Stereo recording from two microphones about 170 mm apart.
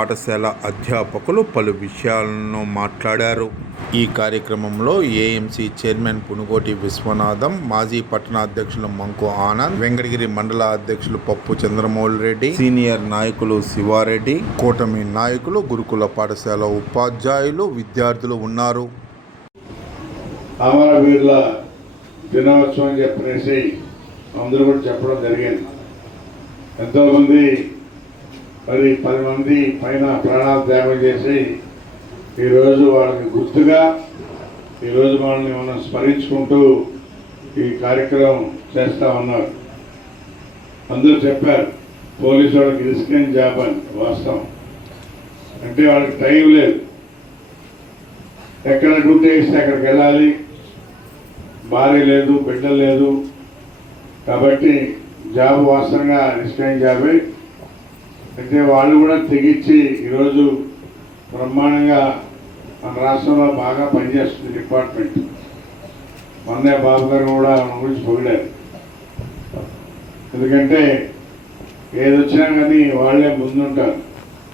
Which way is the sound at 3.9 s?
30° right (ahead or behind).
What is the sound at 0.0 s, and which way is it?
Speech, 15° right (ahead or behind).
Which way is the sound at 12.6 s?
10° right (ahead or behind).